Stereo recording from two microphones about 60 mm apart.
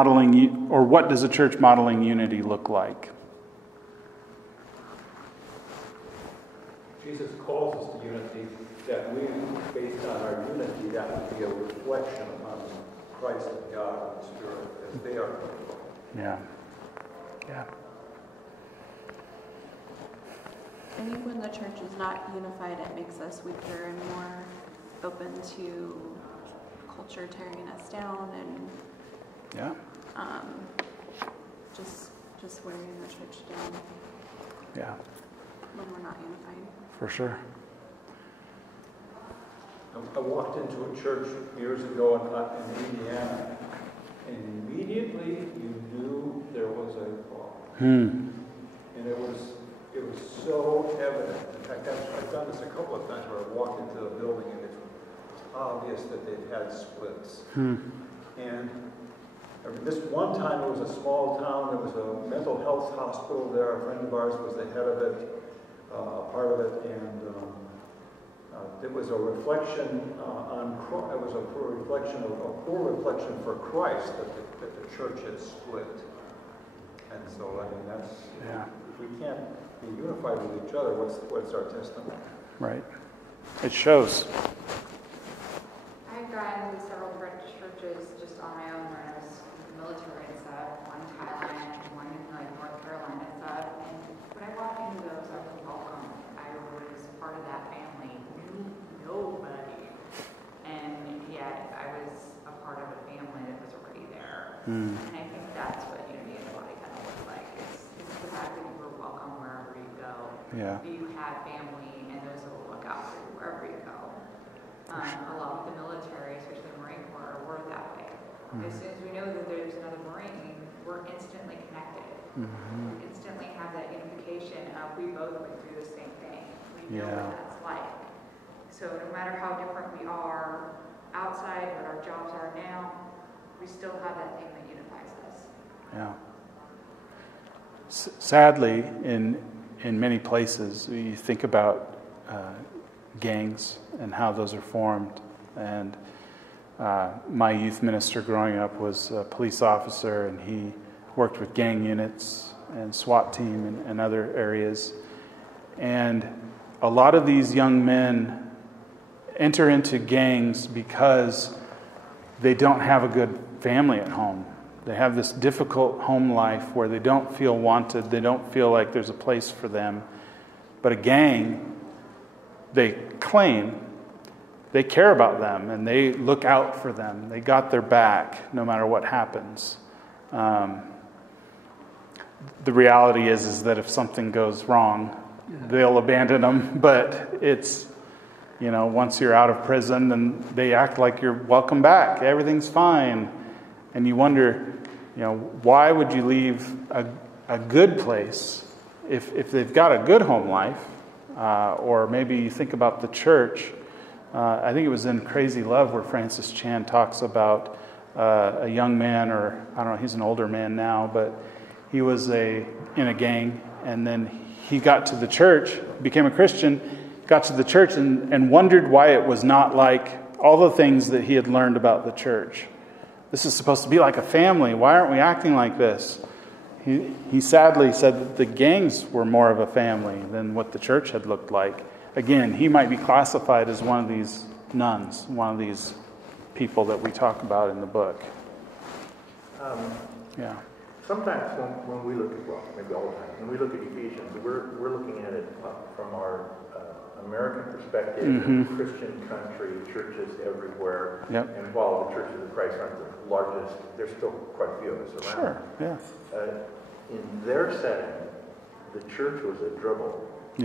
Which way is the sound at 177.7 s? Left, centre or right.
Right.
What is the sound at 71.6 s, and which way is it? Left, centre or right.
A man's voice, centre.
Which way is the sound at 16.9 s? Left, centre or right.
Right.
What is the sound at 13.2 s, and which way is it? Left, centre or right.
A man's voice, centre.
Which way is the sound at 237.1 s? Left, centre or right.
Right.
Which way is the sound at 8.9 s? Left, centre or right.
Left.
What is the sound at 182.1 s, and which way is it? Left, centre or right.
A man's voice, right.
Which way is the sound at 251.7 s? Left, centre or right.
Centre.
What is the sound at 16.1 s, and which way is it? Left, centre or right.
A man's voice, right.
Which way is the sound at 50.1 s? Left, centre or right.
Left.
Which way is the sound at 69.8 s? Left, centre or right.
Centre.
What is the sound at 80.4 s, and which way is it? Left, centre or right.
A man's voice, centre.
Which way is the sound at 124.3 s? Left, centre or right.
Centre.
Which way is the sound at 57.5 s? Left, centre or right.
Right.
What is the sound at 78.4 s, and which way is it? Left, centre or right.
A man's voice, right.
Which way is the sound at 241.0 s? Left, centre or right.
Left.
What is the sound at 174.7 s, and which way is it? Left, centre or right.
A man's voice, right.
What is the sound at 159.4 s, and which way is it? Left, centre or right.
A man's voice, right.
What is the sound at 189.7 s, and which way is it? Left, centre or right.
A man's voice, right.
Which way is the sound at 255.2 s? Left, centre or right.
Right.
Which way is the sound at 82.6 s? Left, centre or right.
Right.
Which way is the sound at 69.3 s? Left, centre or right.
Left.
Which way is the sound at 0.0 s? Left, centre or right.
Right.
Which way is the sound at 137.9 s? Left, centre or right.
Right.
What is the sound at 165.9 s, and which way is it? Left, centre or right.
A man's voice, right.